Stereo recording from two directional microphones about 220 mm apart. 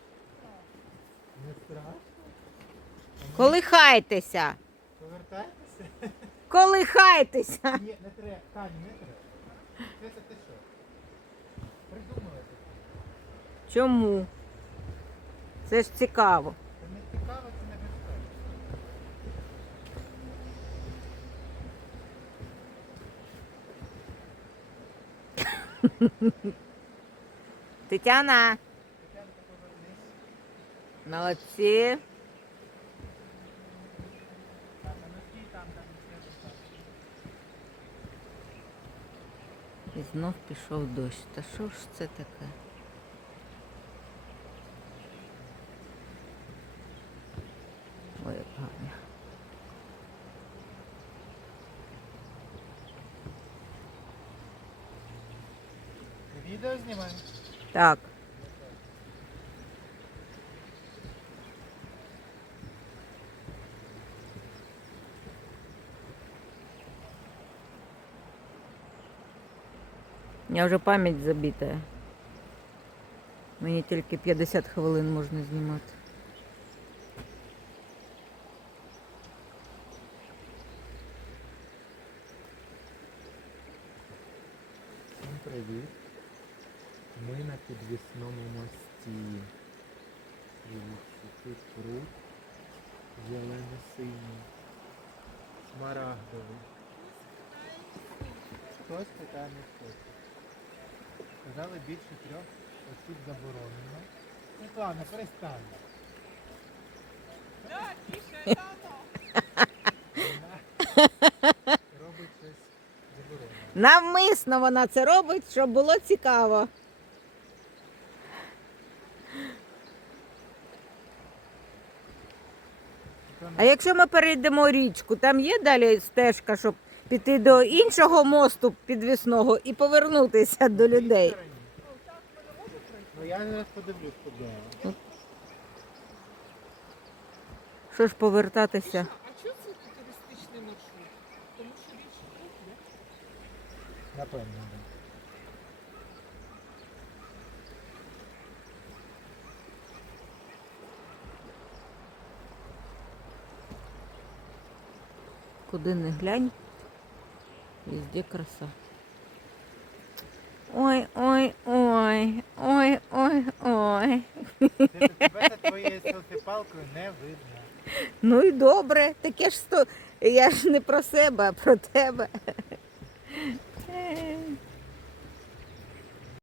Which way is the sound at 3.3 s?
Centre (ahead or behind).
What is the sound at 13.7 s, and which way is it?
A woman's voice, 10° right (ahead or behind).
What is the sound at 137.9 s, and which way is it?
Speech, 10° right (ahead or behind).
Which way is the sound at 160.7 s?
10° right (ahead or behind).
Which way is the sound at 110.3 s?
15° right (ahead or behind).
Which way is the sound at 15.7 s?
15° right (ahead or behind).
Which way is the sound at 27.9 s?
10° right (ahead or behind).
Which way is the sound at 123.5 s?
15° right (ahead or behind).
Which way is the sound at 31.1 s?
10° right (ahead or behind).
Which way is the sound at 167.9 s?
10° right (ahead or behind).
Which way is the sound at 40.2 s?
Centre (ahead or behind).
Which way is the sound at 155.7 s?
15° right (ahead or behind).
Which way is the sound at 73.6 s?
10° right (ahead or behind).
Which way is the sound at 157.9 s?
20° right (ahead or behind).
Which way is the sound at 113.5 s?
10° right (ahead or behind).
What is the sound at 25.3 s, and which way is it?
Cough, 10° right (ahead or behind).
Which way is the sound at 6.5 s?
10° right (ahead or behind).